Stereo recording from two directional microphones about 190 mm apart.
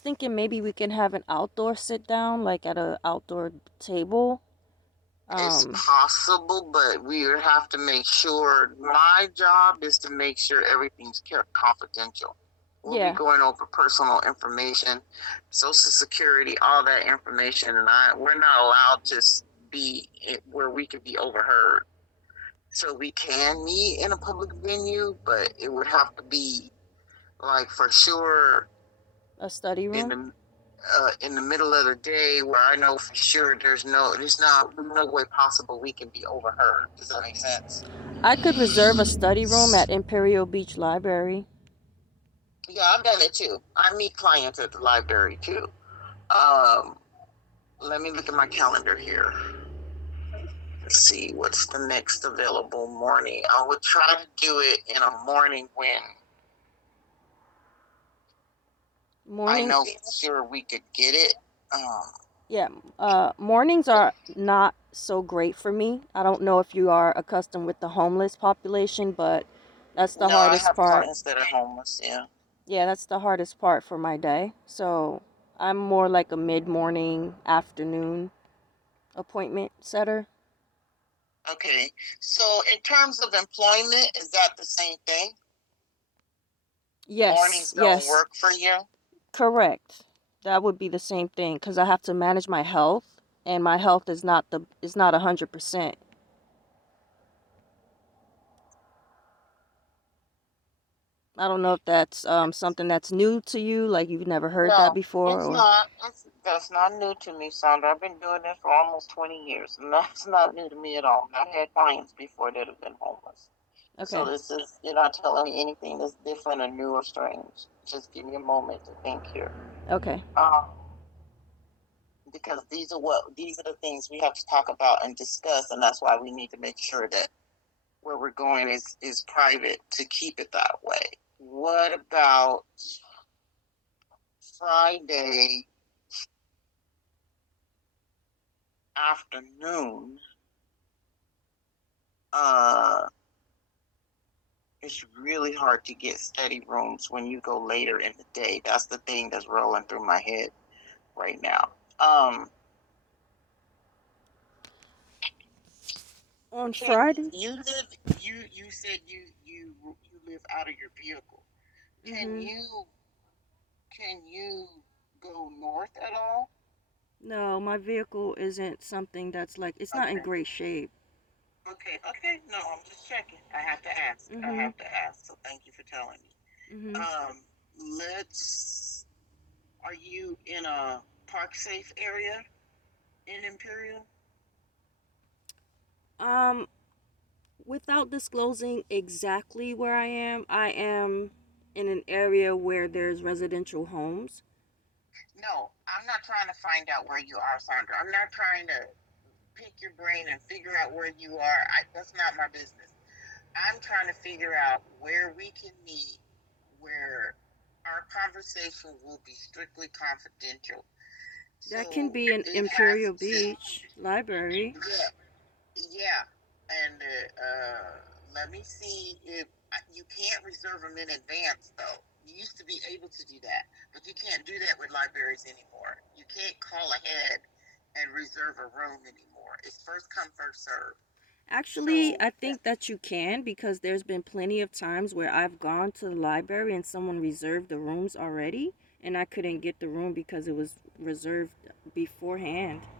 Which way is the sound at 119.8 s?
25° left (ahead or behind).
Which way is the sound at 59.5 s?
45° left (ahead or behind).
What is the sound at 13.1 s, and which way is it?
Speech, 45° left (ahead or behind).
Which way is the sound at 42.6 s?
45° left (ahead or behind).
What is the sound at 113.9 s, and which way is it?
A man's voice, 20° left (ahead or behind).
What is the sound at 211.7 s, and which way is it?
A woman's voice, 45° left (ahead or behind).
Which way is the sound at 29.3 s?
25° left (ahead or behind).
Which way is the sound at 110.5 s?
45° left (ahead or behind).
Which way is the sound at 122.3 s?
40° left (ahead or behind).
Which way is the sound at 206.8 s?
65° left (ahead or behind).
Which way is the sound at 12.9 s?
20° left (ahead or behind).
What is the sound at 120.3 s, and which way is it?
Speech, 45° left (ahead or behind).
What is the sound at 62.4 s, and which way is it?
A woman's voice, 25° left (ahead or behind).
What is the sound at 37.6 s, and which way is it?
Speech, 20° left (ahead or behind).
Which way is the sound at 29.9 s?
45° left (ahead or behind).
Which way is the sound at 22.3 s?
45° left (ahead or behind).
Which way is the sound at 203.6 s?
65° left (ahead or behind).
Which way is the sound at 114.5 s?
45° left (ahead or behind).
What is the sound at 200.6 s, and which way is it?
A woman's voice, 60° left (ahead or behind).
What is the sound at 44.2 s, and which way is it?
Speech, 45° left (ahead or behind).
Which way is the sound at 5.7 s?
45° left (ahead or behind).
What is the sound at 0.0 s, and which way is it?
Speech, 25° left (ahead or behind).